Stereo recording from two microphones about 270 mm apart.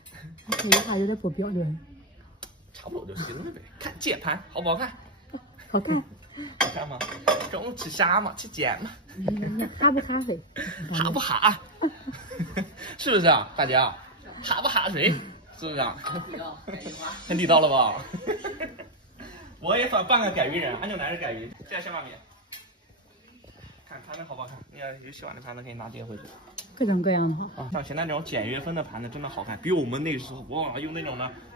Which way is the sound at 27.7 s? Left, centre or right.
Right.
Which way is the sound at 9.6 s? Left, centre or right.
Centre.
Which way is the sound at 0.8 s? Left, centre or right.
Centre.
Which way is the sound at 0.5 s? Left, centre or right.
Centre.